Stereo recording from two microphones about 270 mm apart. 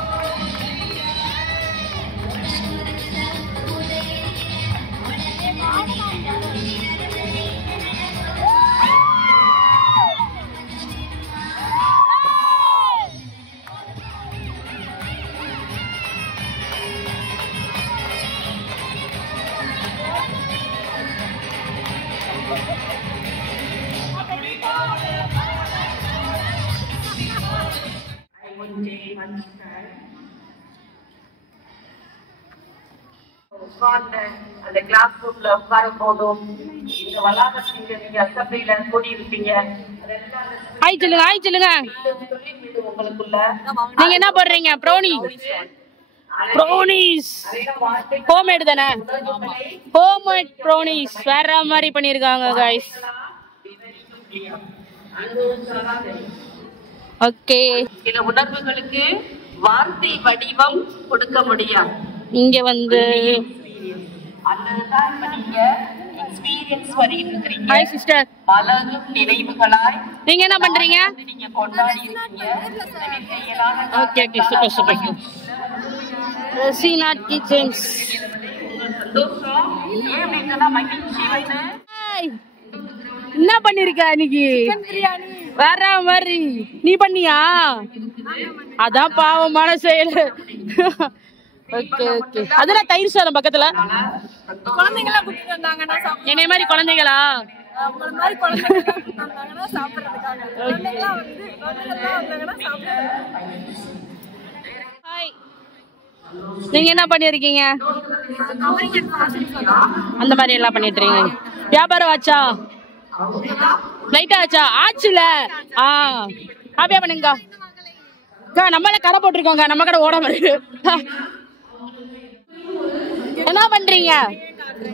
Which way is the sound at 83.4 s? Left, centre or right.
Centre.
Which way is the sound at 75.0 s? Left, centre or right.
Left.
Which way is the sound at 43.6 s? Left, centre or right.
Centre.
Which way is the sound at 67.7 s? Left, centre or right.
Centre.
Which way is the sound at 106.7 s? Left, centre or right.
Centre.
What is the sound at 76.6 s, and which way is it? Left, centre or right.
A woman's voice, centre.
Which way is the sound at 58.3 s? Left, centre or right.
Centre.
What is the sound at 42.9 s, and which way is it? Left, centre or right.
A man's voice, left.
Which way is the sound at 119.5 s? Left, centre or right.
Centre.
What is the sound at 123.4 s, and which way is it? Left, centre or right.
A man's voice, centre.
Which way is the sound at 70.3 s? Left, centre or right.
Centre.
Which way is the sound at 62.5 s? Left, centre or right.
Centre.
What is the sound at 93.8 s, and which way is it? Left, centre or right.
A woman's voice, left.